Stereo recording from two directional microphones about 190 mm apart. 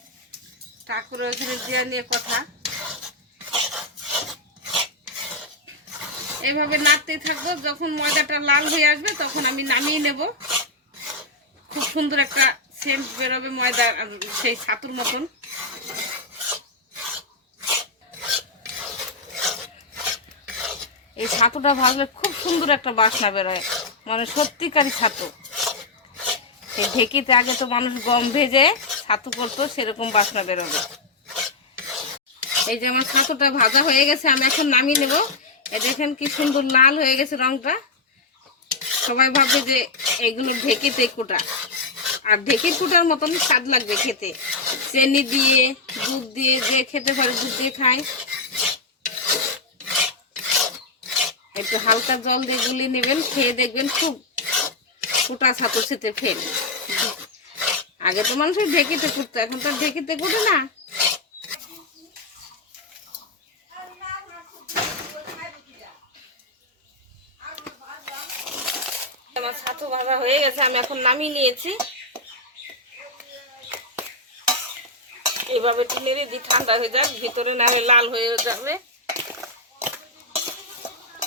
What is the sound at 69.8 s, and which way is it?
Speech, 35° right (ahead or behind).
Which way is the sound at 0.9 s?
70° right (ahead or behind).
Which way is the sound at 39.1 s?
40° left (ahead or behind).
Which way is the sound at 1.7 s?
90° right.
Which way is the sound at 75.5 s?
30° right (ahead or behind).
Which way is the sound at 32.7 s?
45° left (ahead or behind).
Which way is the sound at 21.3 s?
30° left (ahead or behind).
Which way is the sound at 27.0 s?
25° left (ahead or behind).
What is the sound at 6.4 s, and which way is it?
Speech, 90° right.